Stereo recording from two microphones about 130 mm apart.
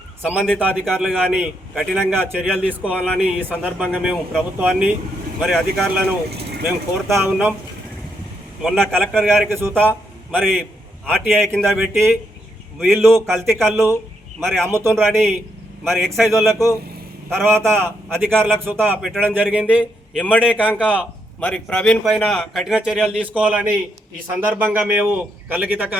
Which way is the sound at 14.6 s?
20° right (ahead or behind).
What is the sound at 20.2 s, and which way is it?
A man's voice, 10° left (ahead or behind).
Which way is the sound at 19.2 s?
15° right (ahead or behind).